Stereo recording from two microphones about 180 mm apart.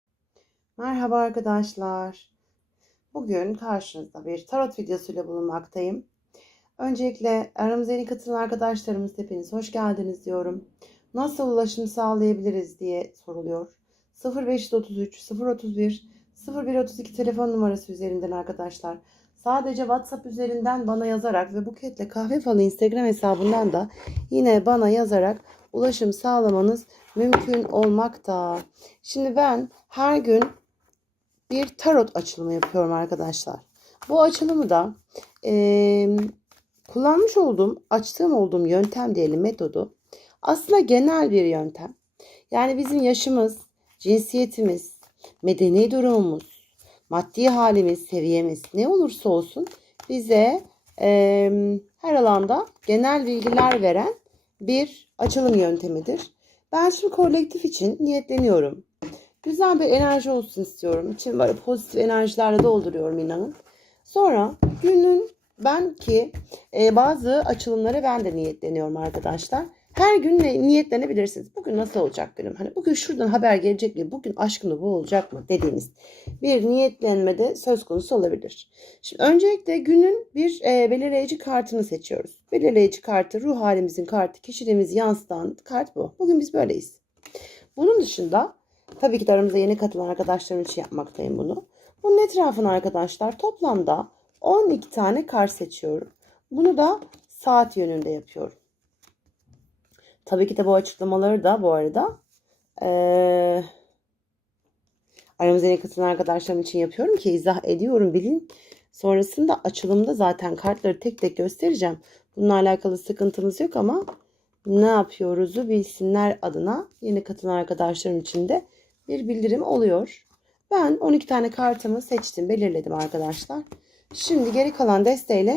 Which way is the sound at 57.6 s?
35° left (ahead or behind).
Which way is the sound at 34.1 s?
Centre (ahead or behind).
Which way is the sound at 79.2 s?
5° left (ahead or behind).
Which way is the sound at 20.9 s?
10° right (ahead or behind).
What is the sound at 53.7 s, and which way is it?
Speech, centre (ahead or behind).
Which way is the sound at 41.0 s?
Centre (ahead or behind).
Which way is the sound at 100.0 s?
10° left (ahead or behind).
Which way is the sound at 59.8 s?
25° left (ahead or behind).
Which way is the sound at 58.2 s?
15° left (ahead or behind).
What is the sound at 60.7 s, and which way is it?
Speech, 45° left (ahead or behind).